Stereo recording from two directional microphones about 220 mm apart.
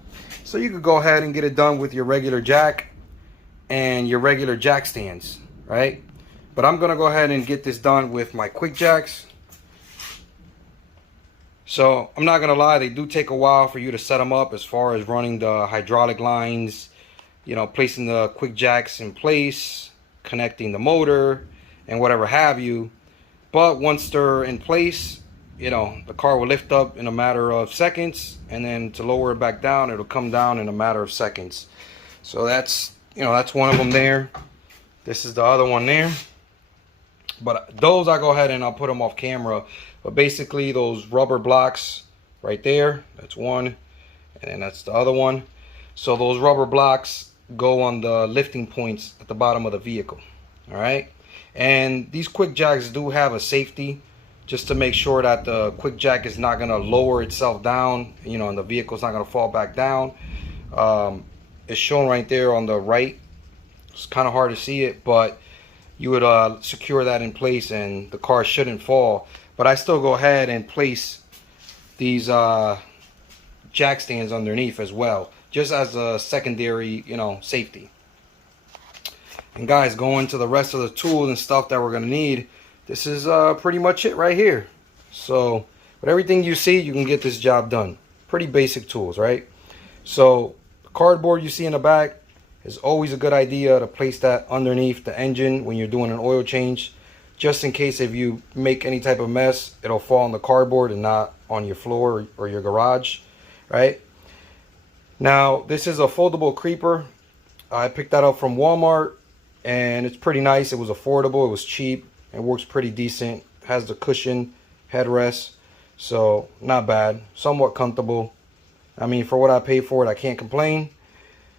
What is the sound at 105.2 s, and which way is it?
Speech, 10° right (ahead or behind).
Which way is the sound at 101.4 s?
5° right (ahead or behind).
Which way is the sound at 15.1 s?
5° right (ahead or behind).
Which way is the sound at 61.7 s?
10° right (ahead or behind).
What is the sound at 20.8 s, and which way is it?
A man's voice, centre (ahead or behind).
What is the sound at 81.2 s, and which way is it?
Speech, 5° right (ahead or behind).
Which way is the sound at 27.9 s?
5° right (ahead or behind).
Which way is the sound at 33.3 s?
5° right (ahead or behind).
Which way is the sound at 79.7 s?
5° right (ahead or behind).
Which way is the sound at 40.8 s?
5° right (ahead or behind).